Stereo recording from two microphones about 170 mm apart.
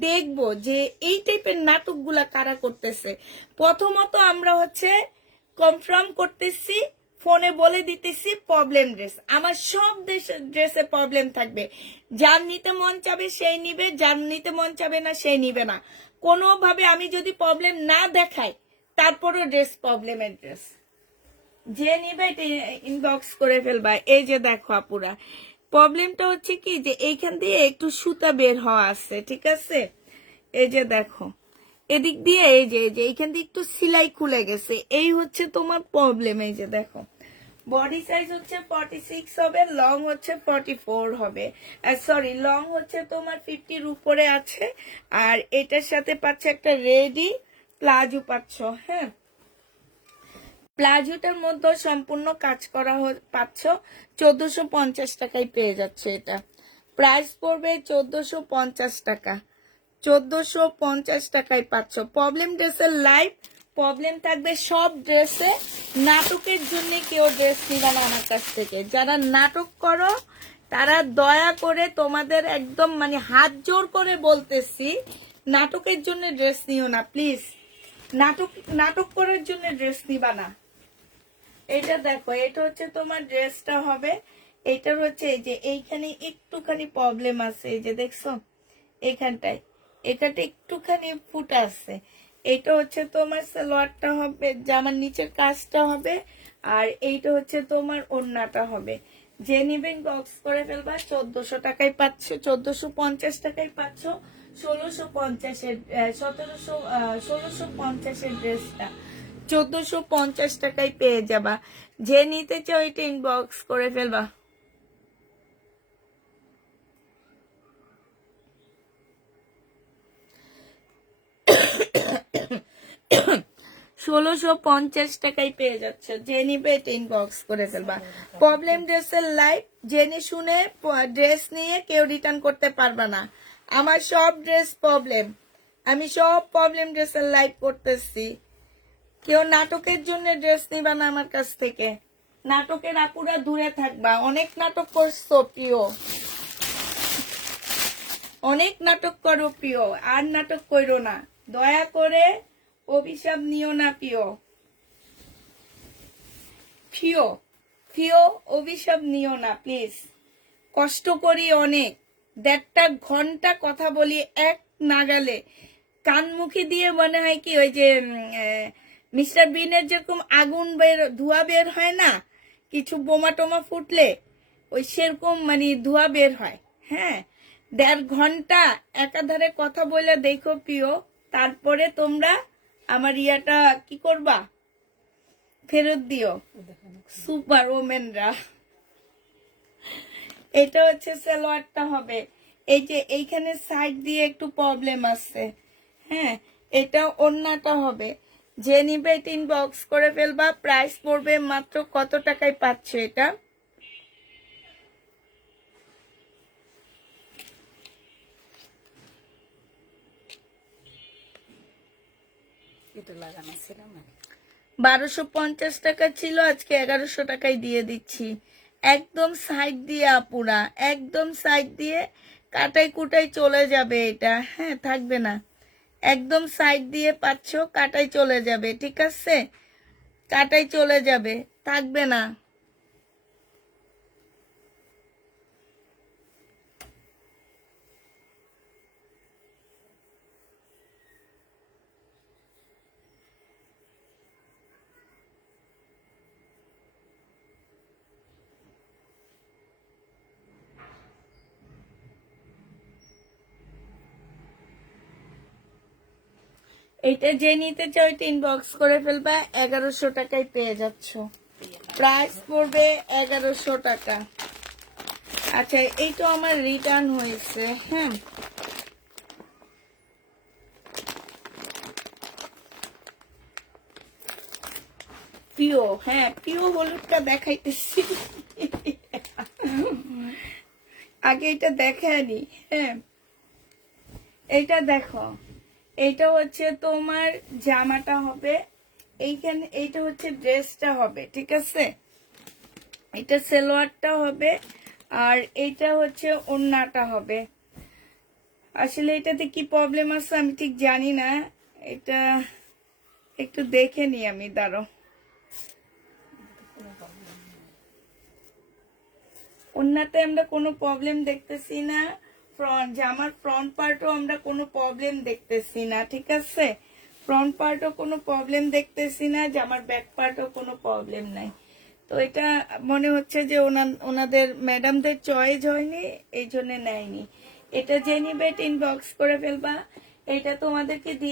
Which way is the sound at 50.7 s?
55° right (ahead or behind).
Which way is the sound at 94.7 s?
30° right (ahead or behind).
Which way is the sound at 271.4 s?
10° right (ahead or behind).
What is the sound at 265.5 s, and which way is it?
Speech, 35° right (ahead or behind).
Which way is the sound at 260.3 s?
20° right (ahead or behind).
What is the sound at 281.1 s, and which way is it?
A woman's voice, 50° right (ahead or behind).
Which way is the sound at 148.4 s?
35° right (ahead or behind).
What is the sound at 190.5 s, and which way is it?
Speech, 45° right (ahead or behind).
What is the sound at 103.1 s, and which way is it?
Speech, 55° right (ahead or behind).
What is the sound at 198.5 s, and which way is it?
Speech, 20° right (ahead or behind).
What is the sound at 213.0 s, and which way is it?
Speech, 15° right (ahead or behind).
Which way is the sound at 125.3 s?
40° right (ahead or behind).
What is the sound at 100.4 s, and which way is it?
Speech, 65° right (ahead or behind).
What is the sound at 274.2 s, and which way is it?
Crumpling, 20° right (ahead or behind).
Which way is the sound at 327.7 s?
55° right (ahead or behind).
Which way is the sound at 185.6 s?
50° right (ahead or behind).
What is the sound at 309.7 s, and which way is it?
Speech, 50° right (ahead or behind).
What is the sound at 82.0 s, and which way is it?
A woman's voice, 55° right (ahead or behind).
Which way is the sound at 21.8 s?
55° right (ahead or behind).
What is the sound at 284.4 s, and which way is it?
A woman's voice, 55° right (ahead or behind).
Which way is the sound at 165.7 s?
55° right (ahead or behind).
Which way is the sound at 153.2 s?
70° right (ahead or behind).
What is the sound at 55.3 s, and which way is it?
A woman's voice, 30° right (ahead or behind).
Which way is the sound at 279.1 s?
50° right (ahead or behind).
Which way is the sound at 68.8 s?
30° right (ahead or behind).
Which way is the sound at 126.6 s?
30° right (ahead or behind).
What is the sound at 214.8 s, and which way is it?
A woman's voice, 5° right (ahead or behind).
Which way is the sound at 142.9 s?
45° right (ahead or behind).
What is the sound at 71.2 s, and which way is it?
A woman's voice, 10° right (ahead or behind).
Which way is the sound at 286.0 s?
65° right (ahead or behind).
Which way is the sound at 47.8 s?
40° right (ahead or behind).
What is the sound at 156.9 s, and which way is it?
Speech, 55° right (ahead or behind).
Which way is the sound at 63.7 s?
60° right (ahead or behind).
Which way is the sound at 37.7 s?
70° right (ahead or behind).